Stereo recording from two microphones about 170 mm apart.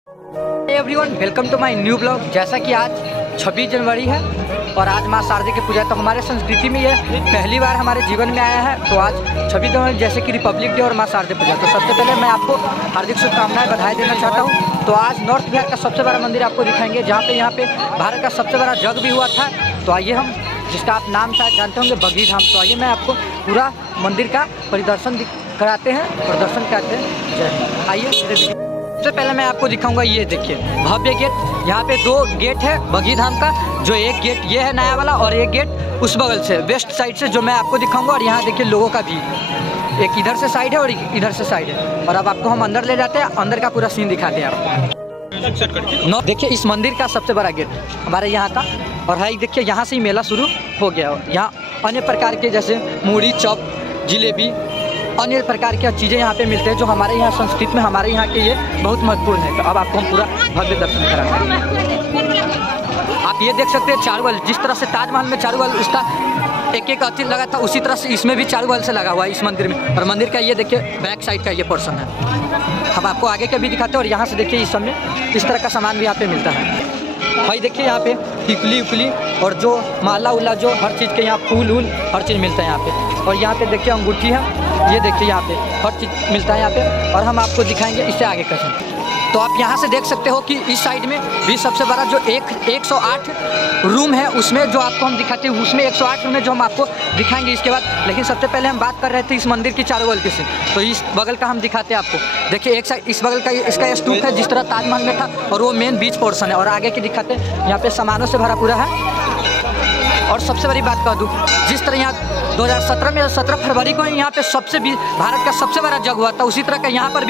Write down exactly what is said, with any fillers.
Everyone, welcome to my new blog. जैसा कि आज छब्बीस जनवरी है और आज माँ शारदा की पूजा, तो हमारे संस्कृति में ये पहली बार हमारे जीवन में आया है। तो आज छब्बीस जनवरी जैसे कि रिपब्लिक डे और माँ शारदा पूजा, तो सबसे पहले मैं आपको हार्दिक शुभकामनाएं बधाई देना चाहता हूँ। तो आज नॉर्थ बिहार का सबसे बड़ा मंदिर आपको दिखाएंगे, जहाँ पे यहाँ पे भारत का सबसे बड़ा यज्ञ भी हुआ था। तो आइए हम, जिसका आप नाम शायद जानते होंगे, बगही धाम। तो आइए मैं आपको पूरा मंदिर का परिदर्शन कराते हैं, प्रदर्शन कराते हैं। जय आइए। सबसे पहले मैं आपको दिखाऊंगा, ये देखिए भव्य गेट। यहाँ पे दो गेट है बगही धाम का, जो एक गेट ये है नया वाला और एक गेट उस बगल से वेस्ट साइड से, जो मैं आपको दिखाऊंगा। और यहाँ देखिए लोगों का भीड़, एक इधर से साइड है और इधर से साइड है। और अब आपको हम अंदर ले जाते हैं, अंदर का पूरा सीन दिखाते हैं आपको। देखिए इस मंदिर का सबसे बड़ा गेट हमारे यहाँ का, और है देखिए यहाँ से ही मेला शुरू हो गया। यहाँ अन्य प्रकार के जैसे मूढ़ी, चॉप, जिलेबी, अन्य प्रकार की चीज़ें यहाँ पे मिलते हैं, जो हमारे यहाँ संस्कृति में हमारे यहाँ के ये बहुत महत्वपूर्ण है। तो अब आपको हम पूरा भव्य दर्शन कराएंगे। आप ये देख सकते हैं चारू वाल, जिस तरह से ताजमहल में चारू वाल उसका एक एक अथी लगा था, उसी तरह से इसमें भी चारू वाल से लगा हुआ है इस मंदिर में। और मंदिर का ये देखिए बैक साइड का ये पोर्शन है। हम आपको आगे का भी दिखाते हैं। और यहाँ से देखिए इस समय इस तरह का सामान भी यहाँ पे मिलता है। भाई देखिए यहाँ पे टिकली उकली और जो माला उला, जो हर चीज़ के यहाँ फूल वूल हर चीज़ मिलता है यहाँ पे। और यहाँ पे देखिए अंगूठी है, ये देखिए यहाँ पे हर चीज़ मिलता है यहाँ पे। और हम आपको दिखाएंगे इससे आगे का। तो आप यहाँ से देख सकते हो कि इस साइड में भी सबसे बड़ा जो एक एक सौ आठ रूम है, उसमें जो आपको हम दिखाते हैं, उसमें एक सौ आठ रूम है जो हम आपको दिखाएंगे इसके बाद। लेकिन सबसे पहले हम बात कर रहे थे इस मंदिर की चारों बगल की से, तो इस बगल का हम दिखाते हैं आपको। देखिए एक साइड इस बगल का इसका स्तूप है, जिस तरह ताजमहल में था, और वो मेन बीच पोर्शन है। और आगे के दिखाते हैं, यहाँ पे सामानों से भरा पूरा है। और सबसे बड़ी बात कह दूँ, जिस तरह यहाँ दो हज़ार सत्रह में सत्रह फरवरी को यहाँ पे सबसे भी भारत का सबसे बड़ा यज्ञ हुआ था, उसी तरह का यहाँ पर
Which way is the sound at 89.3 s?
Centre (ahead or behind).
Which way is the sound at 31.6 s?
10° right (ahead or behind).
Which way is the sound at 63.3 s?
15° right (ahead or behind).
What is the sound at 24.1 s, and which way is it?
Speech, 5° left (ahead or behind).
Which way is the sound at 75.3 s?
15° right (ahead or behind).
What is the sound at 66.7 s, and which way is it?
Speech, centre (ahead or behind).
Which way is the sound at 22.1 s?
60° right (ahead or behind).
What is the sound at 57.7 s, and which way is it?
Speech, 15° right (ahead or behind).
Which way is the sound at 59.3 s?
Centre (ahead or behind).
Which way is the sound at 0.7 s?
5° left (ahead or behind).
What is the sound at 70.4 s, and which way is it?
Speech, 10° left (ahead or behind).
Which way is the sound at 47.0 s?
10° right (ahead or behind).